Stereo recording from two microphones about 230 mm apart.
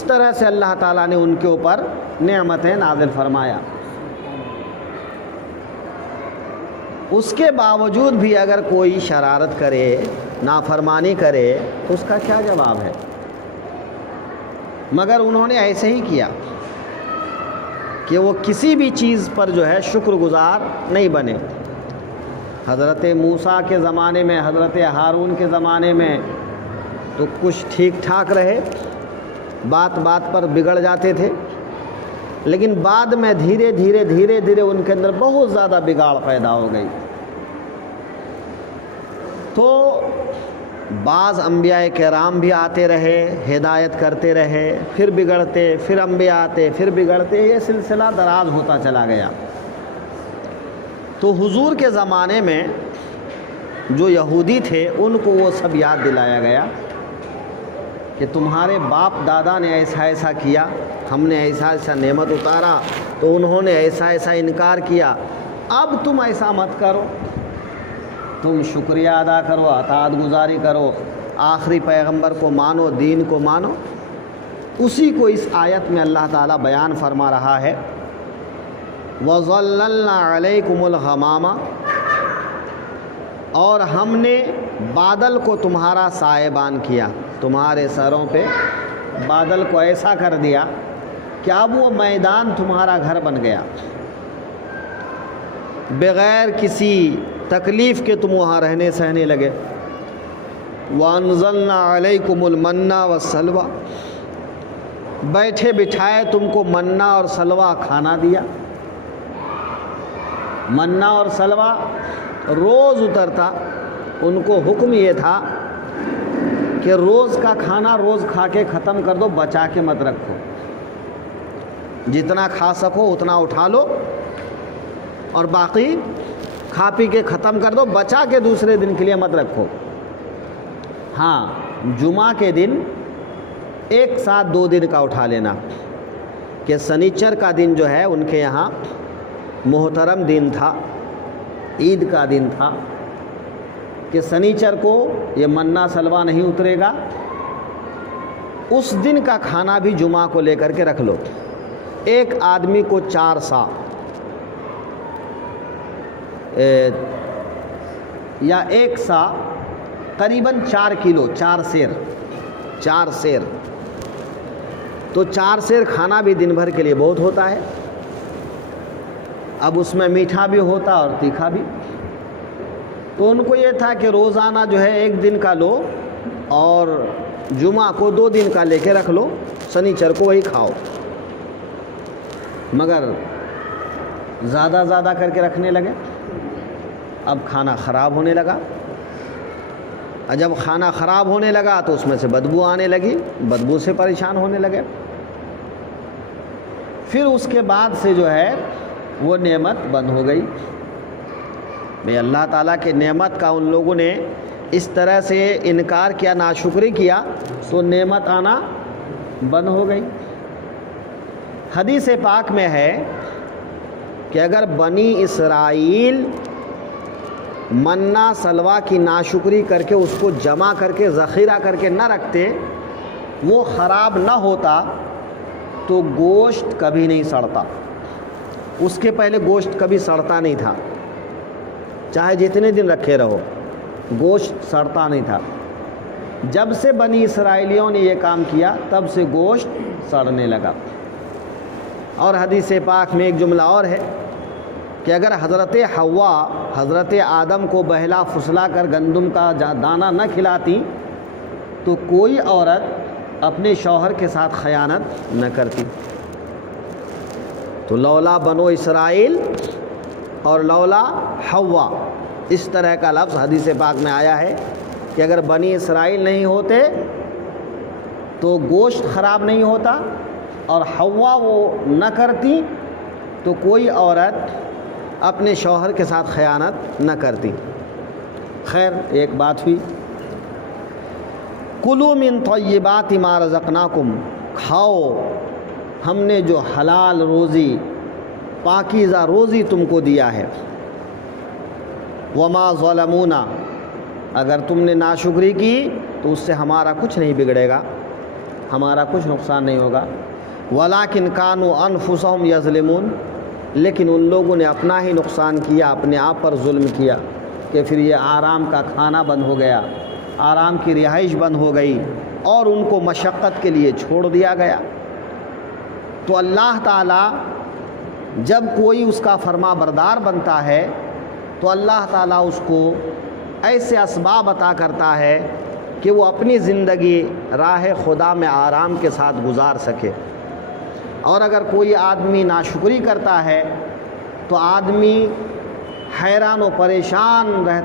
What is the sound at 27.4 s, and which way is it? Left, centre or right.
Speech, left.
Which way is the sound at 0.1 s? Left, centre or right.
Left.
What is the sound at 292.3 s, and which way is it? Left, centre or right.
A man's voice, left.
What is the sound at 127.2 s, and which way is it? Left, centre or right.
Speech, left.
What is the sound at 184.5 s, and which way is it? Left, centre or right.
A man's voice, left.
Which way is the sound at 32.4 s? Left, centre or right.
Left.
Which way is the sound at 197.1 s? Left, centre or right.
Left.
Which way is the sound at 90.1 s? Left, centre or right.
Left.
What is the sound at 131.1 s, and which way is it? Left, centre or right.
Speech, left.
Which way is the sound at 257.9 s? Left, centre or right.
Left.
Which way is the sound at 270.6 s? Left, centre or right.
Left.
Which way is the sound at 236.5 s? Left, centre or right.
Left.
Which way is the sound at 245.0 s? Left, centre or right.
Left.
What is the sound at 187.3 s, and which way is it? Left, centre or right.
A man's voice, left.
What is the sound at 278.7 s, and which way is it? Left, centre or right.
A man's voice, left.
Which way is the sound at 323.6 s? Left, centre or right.
Left.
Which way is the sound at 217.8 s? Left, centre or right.
Left.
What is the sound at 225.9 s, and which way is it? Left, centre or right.
A man's voice, left.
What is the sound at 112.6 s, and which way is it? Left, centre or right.
Speech, left.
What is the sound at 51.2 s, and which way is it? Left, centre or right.
Speech, left.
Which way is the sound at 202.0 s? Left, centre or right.
Left.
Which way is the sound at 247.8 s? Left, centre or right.
Left.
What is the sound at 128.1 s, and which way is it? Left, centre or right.
Speech, left.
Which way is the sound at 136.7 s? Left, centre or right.
Left.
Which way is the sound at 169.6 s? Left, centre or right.
Left.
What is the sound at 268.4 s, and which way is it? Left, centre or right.
Speech, left.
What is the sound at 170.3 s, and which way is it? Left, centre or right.
A man's voice, left.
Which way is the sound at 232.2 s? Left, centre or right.
Left.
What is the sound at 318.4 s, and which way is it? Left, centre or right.
A man's voice, left.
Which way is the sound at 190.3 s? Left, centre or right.
Left.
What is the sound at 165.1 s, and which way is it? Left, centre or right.
A man's voice, left.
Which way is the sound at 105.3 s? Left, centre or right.
Left.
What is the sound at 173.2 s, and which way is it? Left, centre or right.
A man's voice, left.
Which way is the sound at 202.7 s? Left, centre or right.
Left.